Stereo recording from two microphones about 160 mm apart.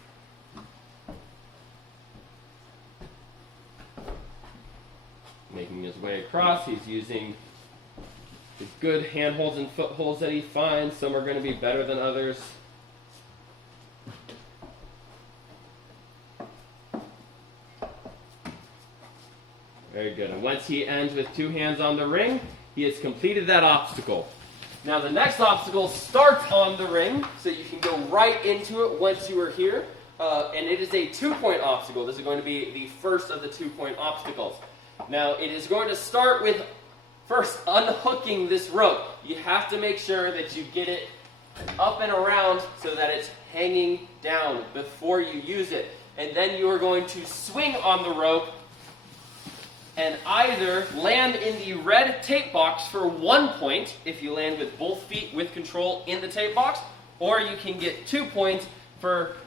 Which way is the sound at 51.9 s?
5° right (ahead or behind).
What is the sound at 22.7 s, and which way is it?
Speech, 90° right.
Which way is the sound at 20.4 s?
70° right (ahead or behind).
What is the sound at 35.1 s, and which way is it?
Speech, 15° right (ahead or behind).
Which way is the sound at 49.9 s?
5° right (ahead or behind).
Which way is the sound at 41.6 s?
20° right (ahead or behind).